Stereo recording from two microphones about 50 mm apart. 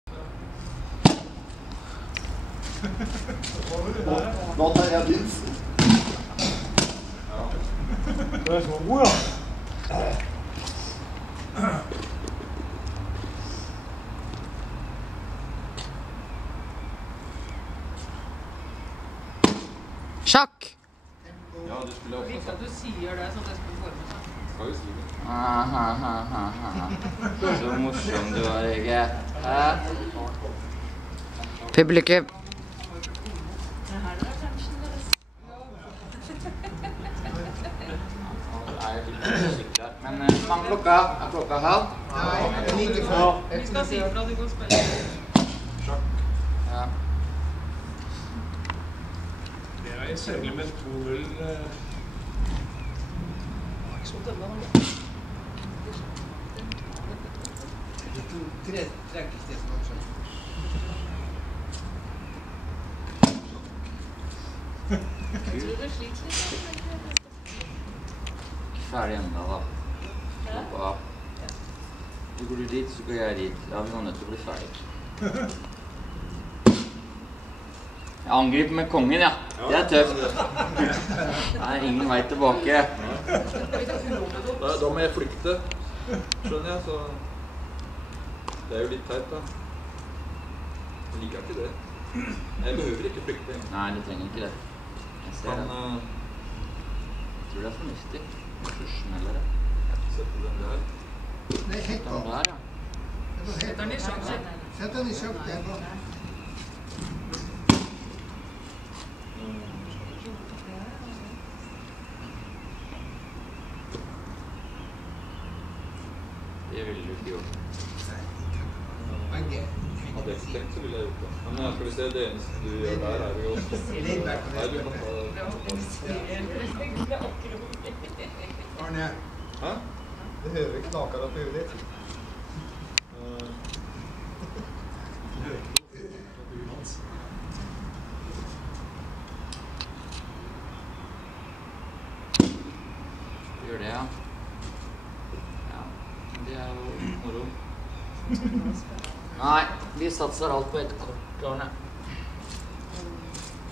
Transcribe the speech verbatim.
Nå tar jeg vins. Det er så god, ja. Sjakk! Ja, du spiller også. Viktig at du sier det, sånn at jeg skal få med seg. Skal jo si det. Så morsom du var, Ege. Publikum. Men mange klokka? Er klokka halv? Nei, like før. Vi skal si for at du går og spiller. Sjakk. Ja. Det er i særlig med to null. Det var ikke så denne nå. Det er to tre trekkested som har skjønt. Jeg tror det sliter litt. Ferdig enda da. Slapp av. Så går du dit, så går jeg dit. Ja, vi var nødt til å bli ferdig. Jeg angriper med kongen, ja. Det er tøft. Det er ingen vei tilbake. Da må jeg flykte, skjønner jeg, så... Det er jo litt teit, da. Jeg liker ikke det. Jeg behøver ikke flykte. Nei, du trenger ikke det. Jeg ser det. Jeg tror det er fornuftig. Ressursmellere. Sette den der. Nei, helt bra. Den der, ja. Sett den i sjakk. Sett den i sjakk, det er bra. Det ville du ikke gjort. Hadde jeg ikke tenkt, så ville jeg gjort det. Men skal vi se, det eneste du gjør der er jo også... Nei, du kan ta det. Arne, hæ? Det hører ikke nakere på huet ditt. Det hører ikke på huet hans. Gjør det, ja. Ja, det er jo moro. Nei, vi satser alt på et kort, Arne.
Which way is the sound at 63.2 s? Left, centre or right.
Right.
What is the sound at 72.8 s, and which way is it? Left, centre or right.
A man's voice, centre.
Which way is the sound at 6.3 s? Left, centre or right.
Centre.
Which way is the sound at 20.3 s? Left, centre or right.
Centre.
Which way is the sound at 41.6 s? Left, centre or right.
Centre.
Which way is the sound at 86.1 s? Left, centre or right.
Centre.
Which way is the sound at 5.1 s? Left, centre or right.
Right.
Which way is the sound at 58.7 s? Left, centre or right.
Centre.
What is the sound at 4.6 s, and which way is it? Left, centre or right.
Speech, right.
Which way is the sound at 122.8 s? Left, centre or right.
Centre.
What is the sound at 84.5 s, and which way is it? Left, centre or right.
A man's voice, centre.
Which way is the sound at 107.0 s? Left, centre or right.
Right.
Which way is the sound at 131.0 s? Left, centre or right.
Centre.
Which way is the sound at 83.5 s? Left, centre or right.
Centre.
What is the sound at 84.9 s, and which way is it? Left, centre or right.
A man's voice, right.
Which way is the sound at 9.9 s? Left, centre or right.
Left.